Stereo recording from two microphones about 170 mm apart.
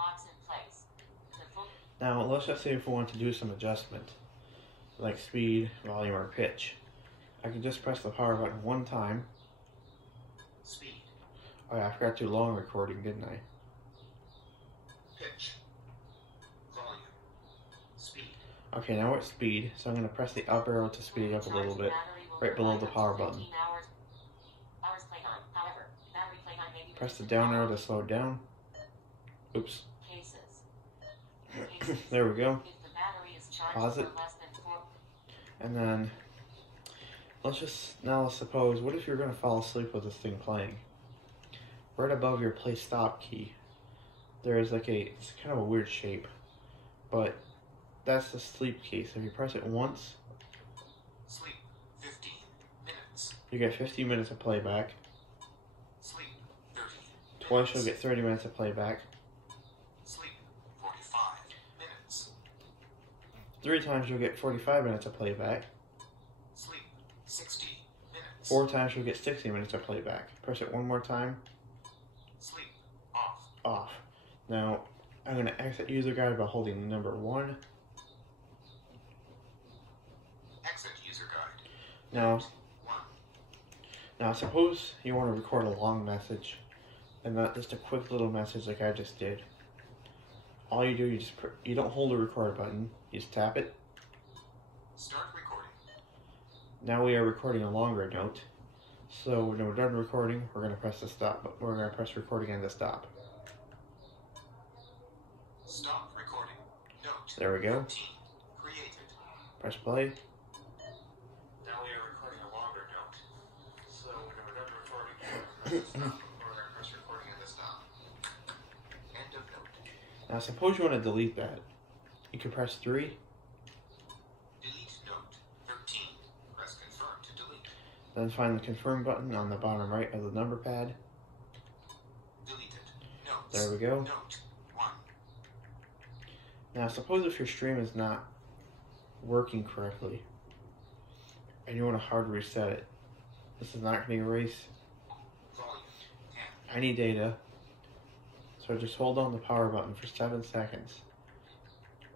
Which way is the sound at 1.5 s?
40° right (ahead or behind).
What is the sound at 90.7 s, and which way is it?
Speech, 40° right (ahead or behind).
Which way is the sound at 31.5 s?
40° right (ahead or behind).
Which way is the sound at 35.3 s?
40° right (ahead or behind).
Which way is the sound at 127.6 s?
40° right (ahead or behind).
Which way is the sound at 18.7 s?
40° right (ahead or behind).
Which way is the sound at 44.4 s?
40° right (ahead or behind).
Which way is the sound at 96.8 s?
40° right (ahead or behind).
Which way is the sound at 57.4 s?
40° right (ahead or behind).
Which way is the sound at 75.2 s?
40° right (ahead or behind).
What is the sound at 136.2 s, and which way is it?
Speech, 40° right (ahead or behind).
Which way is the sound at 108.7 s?
35° right (ahead or behind).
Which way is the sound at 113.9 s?
35° right (ahead or behind).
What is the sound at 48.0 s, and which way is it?
Speech, 40° right (ahead or behind).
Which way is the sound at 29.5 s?
40° right (ahead or behind).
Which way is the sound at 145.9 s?
40° right (ahead or behind).